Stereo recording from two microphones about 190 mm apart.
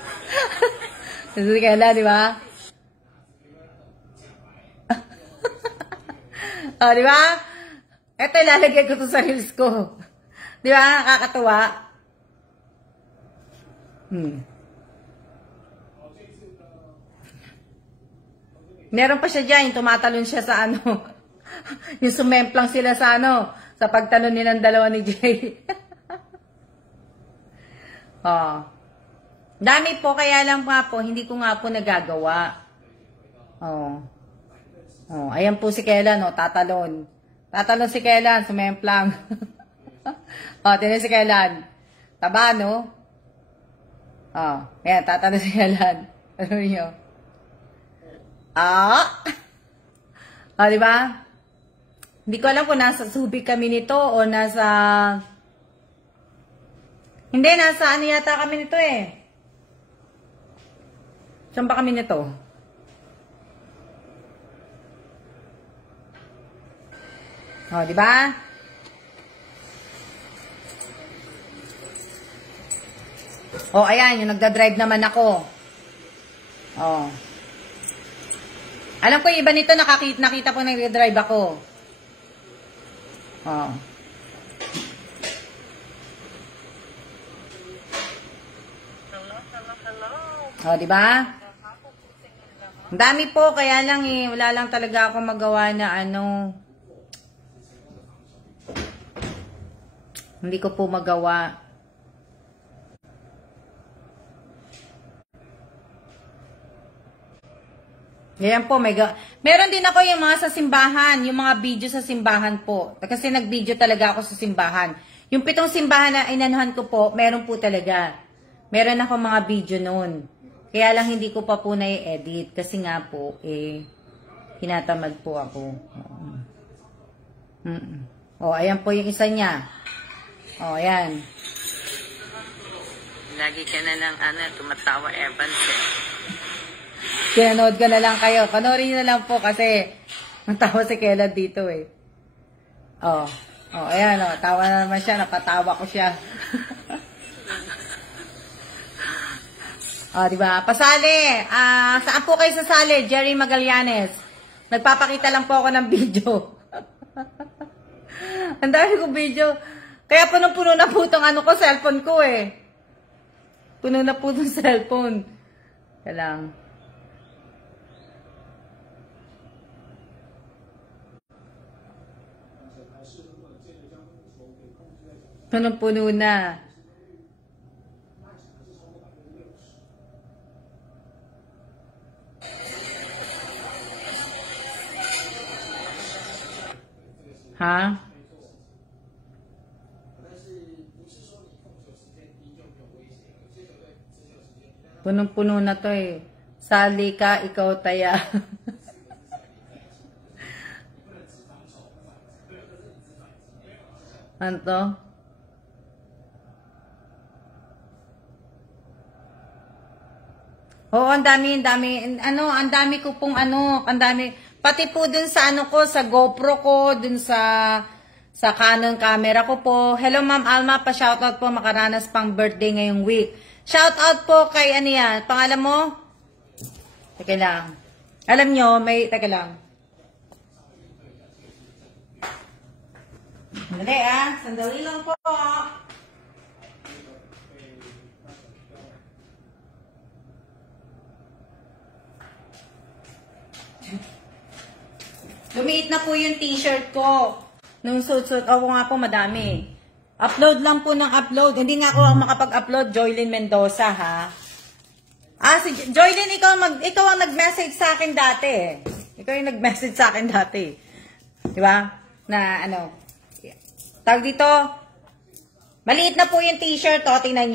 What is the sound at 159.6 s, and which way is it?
A woman's voice, centre (ahead or behind).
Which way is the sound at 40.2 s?
Centre (ahead or behind).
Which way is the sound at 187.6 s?
Centre (ahead or behind).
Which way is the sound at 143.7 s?
Centre (ahead or behind).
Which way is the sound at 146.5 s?
10° left (ahead or behind).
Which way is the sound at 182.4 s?
35° left (ahead or behind).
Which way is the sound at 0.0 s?
10° left (ahead or behind).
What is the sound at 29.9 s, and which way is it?
A woman's voice, centre (ahead or behind).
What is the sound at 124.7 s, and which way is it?
A man's voice, 10° left (ahead or behind).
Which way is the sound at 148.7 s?
10° left (ahead or behind).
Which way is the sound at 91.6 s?
20° left (ahead or behind).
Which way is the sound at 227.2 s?
Centre (ahead or behind).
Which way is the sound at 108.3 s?
Centre (ahead or behind).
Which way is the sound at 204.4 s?
Centre (ahead or behind).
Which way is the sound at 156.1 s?
Centre (ahead or behind).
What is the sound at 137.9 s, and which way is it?
A woman's voice, 10° left (ahead or behind).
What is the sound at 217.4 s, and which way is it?
Speech, centre (ahead or behind).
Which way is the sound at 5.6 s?
Centre (ahead or behind).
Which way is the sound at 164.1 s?
5° left (ahead or behind).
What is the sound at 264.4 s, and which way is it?
A woman's voice, centre (ahead or behind).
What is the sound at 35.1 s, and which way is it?
A woman's voice, centre (ahead or behind).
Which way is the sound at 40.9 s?
Centre (ahead or behind).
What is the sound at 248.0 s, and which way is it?
A woman's voice, 45° left (ahead or behind).